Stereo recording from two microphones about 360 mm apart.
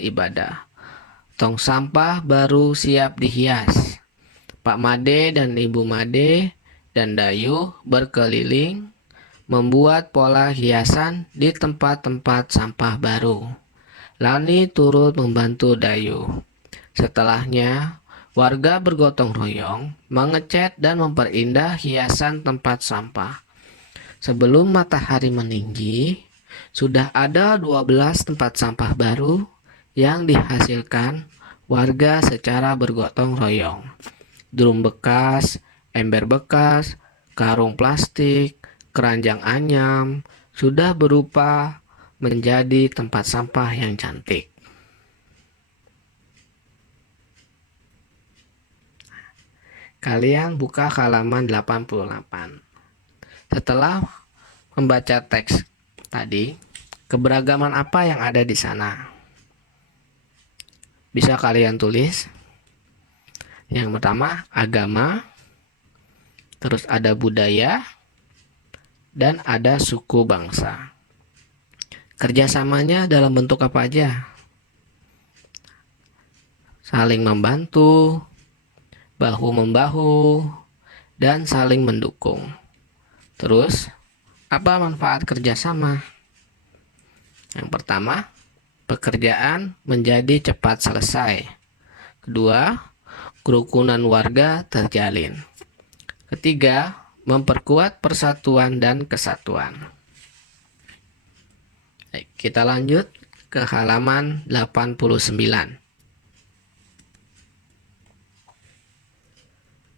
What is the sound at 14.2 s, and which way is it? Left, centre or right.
Speech, left.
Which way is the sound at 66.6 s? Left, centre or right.
Left.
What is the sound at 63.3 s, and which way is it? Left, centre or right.
Speech, left.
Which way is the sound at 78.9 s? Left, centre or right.
Left.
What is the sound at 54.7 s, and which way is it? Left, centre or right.
Speech, left.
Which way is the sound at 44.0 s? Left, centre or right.
Left.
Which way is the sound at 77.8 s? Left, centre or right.
Left.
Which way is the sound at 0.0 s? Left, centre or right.
Left.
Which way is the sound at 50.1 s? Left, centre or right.
Left.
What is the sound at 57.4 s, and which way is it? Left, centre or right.
Speech, left.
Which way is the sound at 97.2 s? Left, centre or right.
Left.